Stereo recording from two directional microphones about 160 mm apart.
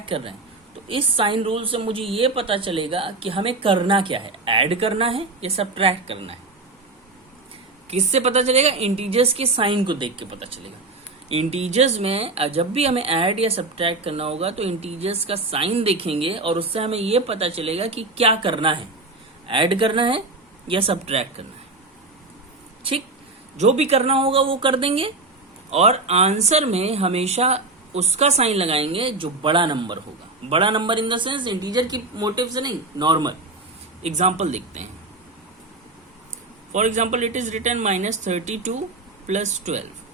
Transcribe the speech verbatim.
कर रहे हैं। तो इस साइन रूल से मुझे ये पता चलेगा कि हमें करना क्या है, ऐड करना है या सब्ट्रैक्ट करना है। किससे पता चलेगा? इंटीजर्स के साइन को देख के पता चलेगा। इंटीजर्स में जब भी हमें ऐड या सब्ट्रैक्ट करना होगा तो इंटीजर्स का साइन देखेंगे और उससे हमें ये पता चलेगा कि क्या करना है, ऐड करना है या सब्ट्रैक्ट करना है। ठीक, जो भी करना होगा वो कर देंगे और आंसर में हमेशा उसका साइन लगाएंगे जो बड़ा नंबर होगा। बड़ा number in the sense integer की मोटिव से नहीं, नॉर्मल। एग्जाम्पल देखते हैं। For example it is written minus thirty two plus twelve.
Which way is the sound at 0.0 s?
35° right (ahead or behind).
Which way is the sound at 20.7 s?
35° right (ahead or behind).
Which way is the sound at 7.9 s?
40° right (ahead or behind).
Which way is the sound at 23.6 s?
40° right (ahead or behind).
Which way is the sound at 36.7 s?
50° right (ahead or behind).